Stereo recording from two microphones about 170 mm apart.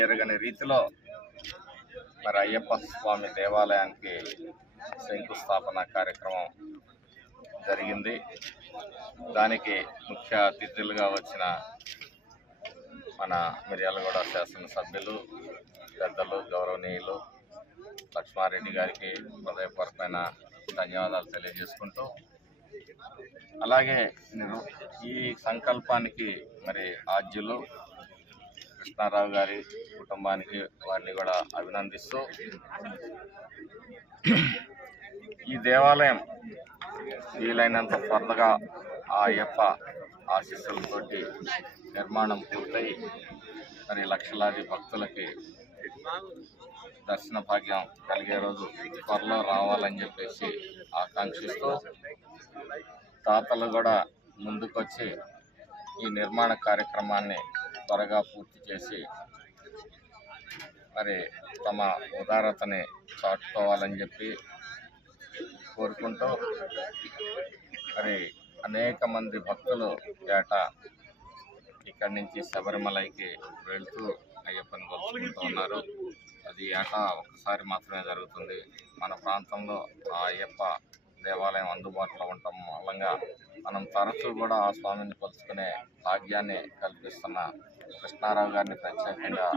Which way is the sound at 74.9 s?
5° right (ahead or behind).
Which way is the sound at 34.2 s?
20° left (ahead or behind).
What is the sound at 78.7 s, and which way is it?
A man's voice, 15° left (ahead or behind).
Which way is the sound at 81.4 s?
25° left (ahead or behind).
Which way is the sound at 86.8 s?
15° left (ahead or behind).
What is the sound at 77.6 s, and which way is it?
Speech, 30° left (ahead or behind).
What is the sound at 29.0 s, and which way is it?
A man's voice, 10° left (ahead or behind).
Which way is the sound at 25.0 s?
45° left (ahead or behind).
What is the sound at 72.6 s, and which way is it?
A man's voice, 20° left (ahead or behind).